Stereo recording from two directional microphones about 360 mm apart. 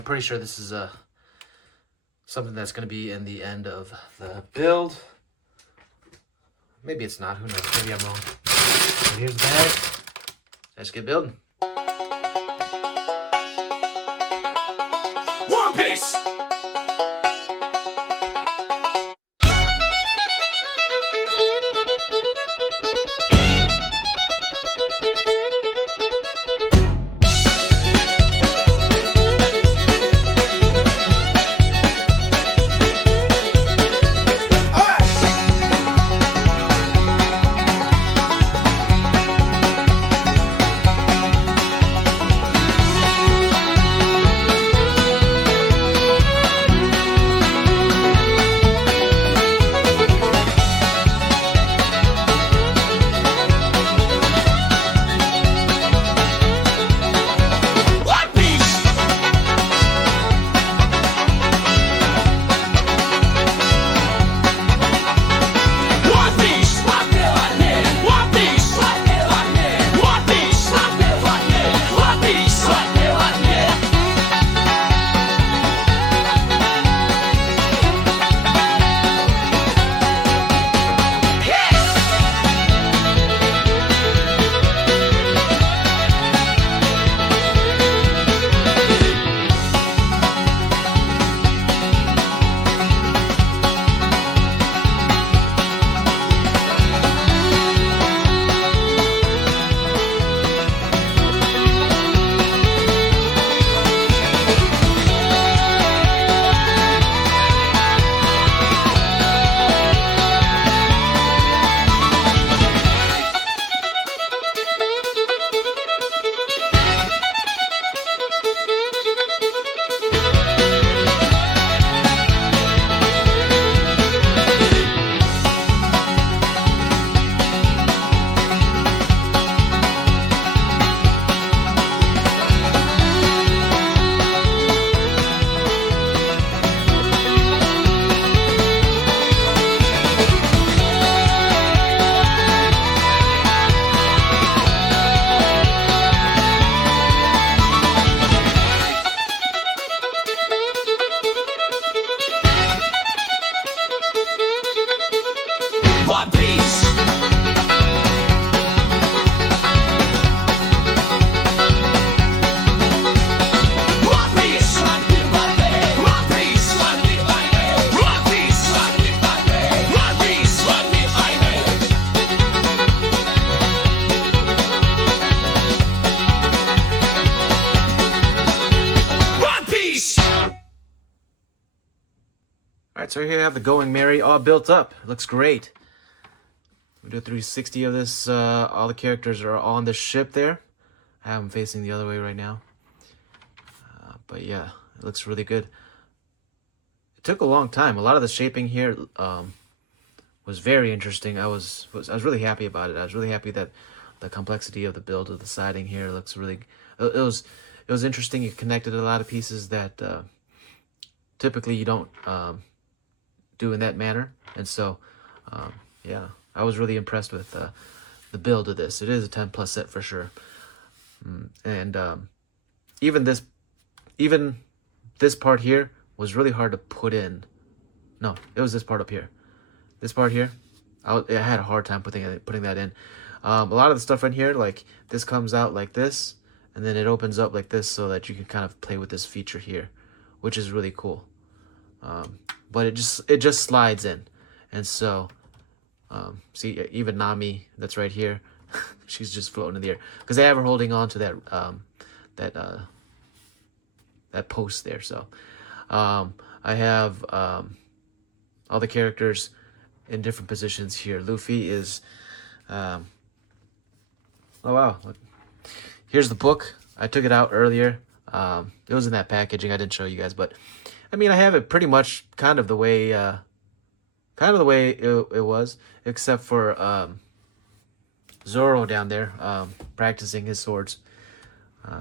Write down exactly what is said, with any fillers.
I'm pretty sure this is a something that's going to be in the end of the build. Maybe it's not. Who knows? Maybe I'm wrong. But here's the bag. Let's get building. One Piece! One Piece. Alright, so here you have the Going Merry all built up. It looks great. We do a three sixty of this. Uh, all the characters are on the ship there. I have them facing the other way right now. Uh, but yeah, it looks really good. It took a long time. A lot of the shaping here um, was very interesting. I was, was I was really happy about it. I was really happy that the complexity of the build of the siding here looks really. It was it was interesting. It connected a lot of pieces that uh, typically you don't um, do in that manner, and so um, yeah. I was really impressed with uh, the build of this. It is a ten plus set for sure. Mm, and um, even this even this part here was really hard to put in. No, it was this part up here. This part here, I, I had a hard time putting it, putting that in. Um, a lot of the stuff in here, like this comes out like this, and then it opens up like this so that you can kind of play with this feature here, which is really cool. Um, but it just it just slides in, and so. Um, see, even Nami, that's right here, she's just floating in the air because they have her holding on to that um, that uh, that post there. So um, I have um, all the characters in different positions here. Luffy is, um, oh wow, look. Here's the book. I took it out earlier. Um, it was in that packaging. I didn't show you guys, but I mean, I have it pretty much kind of the way. Uh, Kind of the way it, it was, except for um, Zoro down there um, practicing his swords. Uh,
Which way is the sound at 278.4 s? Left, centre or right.
Centre.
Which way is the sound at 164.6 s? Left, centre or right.
Centre.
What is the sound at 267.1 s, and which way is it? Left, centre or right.
Speech, right.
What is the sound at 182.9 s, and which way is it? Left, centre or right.
Speech, centre.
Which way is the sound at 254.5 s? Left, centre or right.
Right.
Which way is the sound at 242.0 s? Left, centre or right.
Right.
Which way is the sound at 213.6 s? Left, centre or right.
Right.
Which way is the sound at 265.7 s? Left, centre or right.
Right.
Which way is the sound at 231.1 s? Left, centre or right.
Right.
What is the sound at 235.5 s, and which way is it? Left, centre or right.
Speech, centre.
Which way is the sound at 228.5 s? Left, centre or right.
Right.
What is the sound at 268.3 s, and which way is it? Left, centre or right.
Speech, right.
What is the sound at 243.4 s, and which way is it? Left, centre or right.
Speech, centre.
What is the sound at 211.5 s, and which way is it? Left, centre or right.
Speech, right.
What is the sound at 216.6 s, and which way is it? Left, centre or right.
Speech, right.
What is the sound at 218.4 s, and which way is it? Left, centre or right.
Speech, right.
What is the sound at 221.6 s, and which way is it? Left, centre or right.
Speech, right.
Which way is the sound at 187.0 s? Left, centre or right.
Right.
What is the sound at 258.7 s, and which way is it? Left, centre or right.
Speech, right.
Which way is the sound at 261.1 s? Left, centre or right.
Right.